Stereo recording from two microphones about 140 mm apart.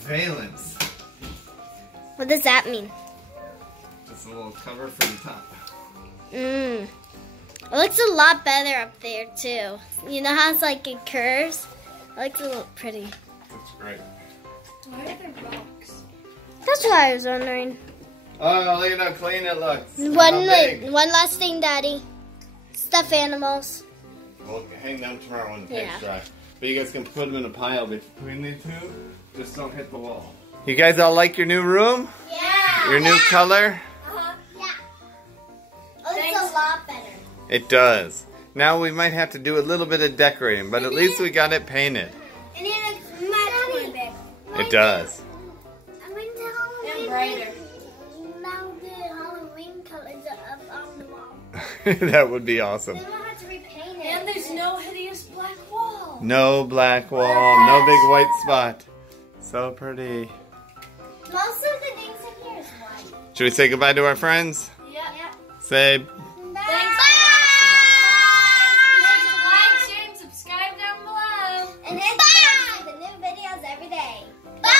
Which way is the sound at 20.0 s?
5° left (ahead or behind).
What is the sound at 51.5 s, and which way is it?
Speech, 5° left (ahead or behind).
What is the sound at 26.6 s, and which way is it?
Speech, 45° right (ahead or behind).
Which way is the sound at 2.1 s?
15° left (ahead or behind).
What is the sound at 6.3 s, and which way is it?
A woman's voice, 5° left (ahead or behind).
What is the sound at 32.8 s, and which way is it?
A child's voice, centre (ahead or behind).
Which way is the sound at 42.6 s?
15° left (ahead or behind).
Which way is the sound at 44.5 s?
5° left (ahead or behind).